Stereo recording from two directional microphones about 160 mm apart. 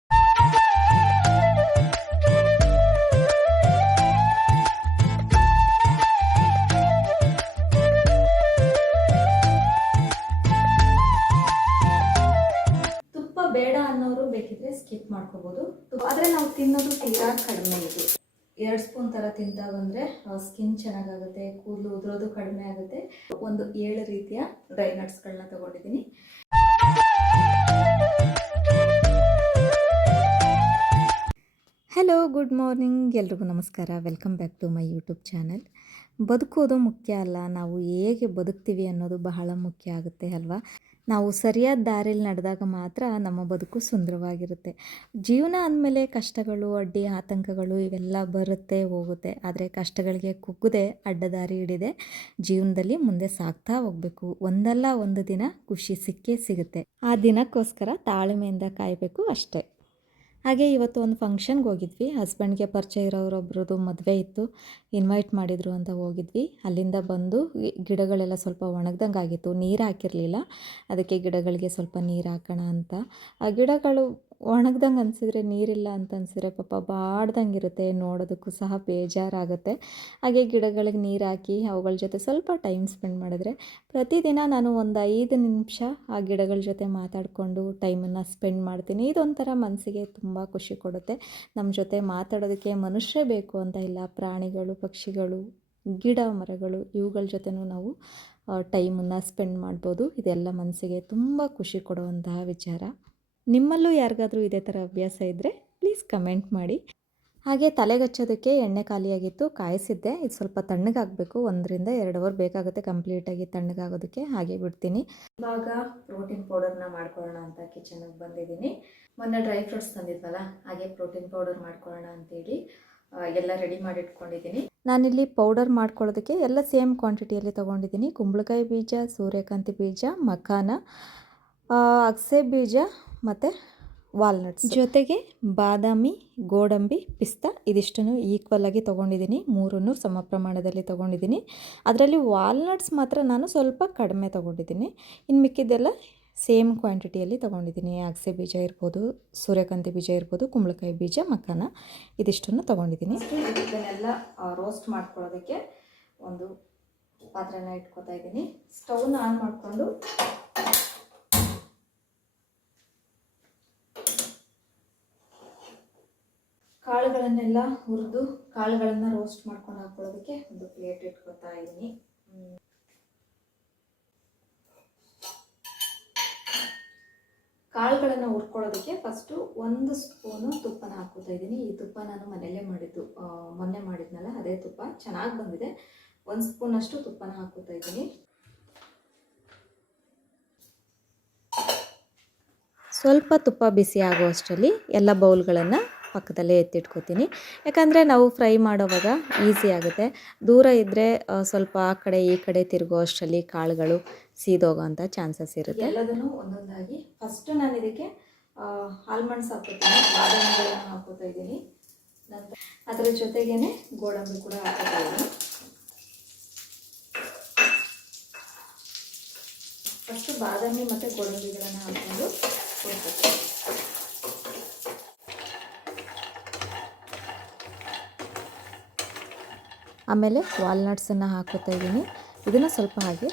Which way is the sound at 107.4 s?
30° right (ahead or behind).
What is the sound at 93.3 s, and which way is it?
A woman's voice, 30° right (ahead or behind).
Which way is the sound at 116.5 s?
15° left (ahead or behind).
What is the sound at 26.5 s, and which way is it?
Music, centre (ahead or behind).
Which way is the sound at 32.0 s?
20° right (ahead or behind).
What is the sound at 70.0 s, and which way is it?
A woman's voice, 35° right (ahead or behind).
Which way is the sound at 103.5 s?
45° right (ahead or behind).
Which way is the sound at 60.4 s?
45° right (ahead or behind).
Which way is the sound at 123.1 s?
10° left (ahead or behind).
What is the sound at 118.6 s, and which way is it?
A woman's voice, 10° left (ahead or behind).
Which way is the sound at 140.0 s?
35° right (ahead or behind).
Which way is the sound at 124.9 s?
30° right (ahead or behind).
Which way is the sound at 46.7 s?
30° right (ahead or behind).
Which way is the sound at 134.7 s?
40° right (ahead or behind).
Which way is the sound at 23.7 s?
15° left (ahead or behind).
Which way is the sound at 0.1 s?
Centre (ahead or behind).